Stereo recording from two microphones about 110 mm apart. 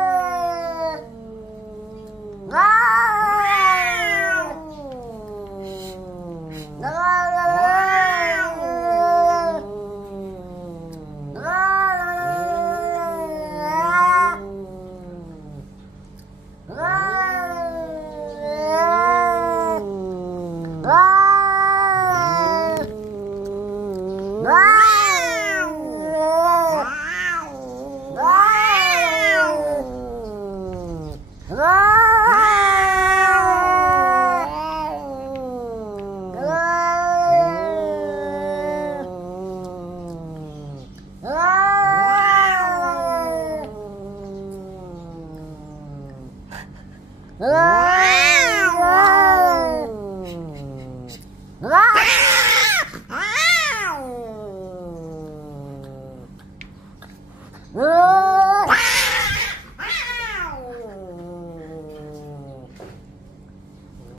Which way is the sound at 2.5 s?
Centre (ahead or behind).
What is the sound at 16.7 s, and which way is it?
Cat, 20° right (ahead or behind).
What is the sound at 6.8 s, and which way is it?
Cat, centre (ahead or behind).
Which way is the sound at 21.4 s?
30° right (ahead or behind).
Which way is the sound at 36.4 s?
5° right (ahead or behind).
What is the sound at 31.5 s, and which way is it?
Cat, 20° right (ahead or behind).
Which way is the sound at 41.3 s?
20° right (ahead or behind).